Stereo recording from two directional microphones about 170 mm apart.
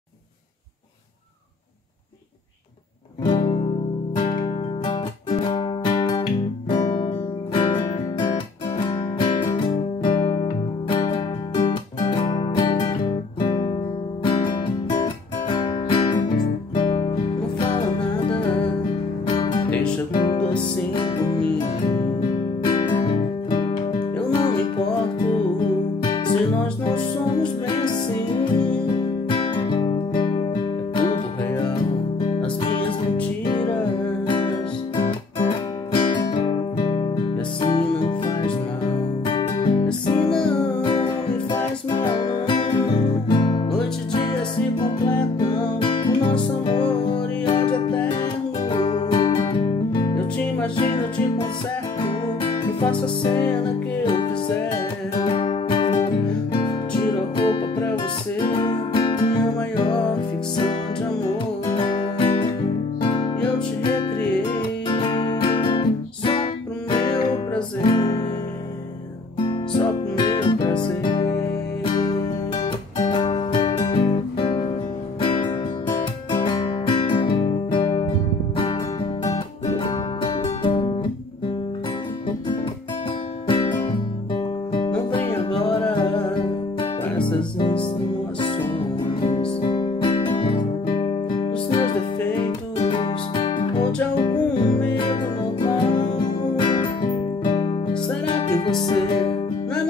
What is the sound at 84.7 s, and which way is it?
Music, 30° left (ahead or behind).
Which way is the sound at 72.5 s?
35° left (ahead or behind).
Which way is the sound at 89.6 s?
25° left (ahead or behind).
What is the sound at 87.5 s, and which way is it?
Music, 25° left (ahead or behind).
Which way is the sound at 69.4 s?
25° left (ahead or behind).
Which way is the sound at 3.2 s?
25° left (ahead or behind).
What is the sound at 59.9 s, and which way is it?
Music, 25° left (ahead or behind).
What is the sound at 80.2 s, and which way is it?
Music, 30° left (ahead or behind).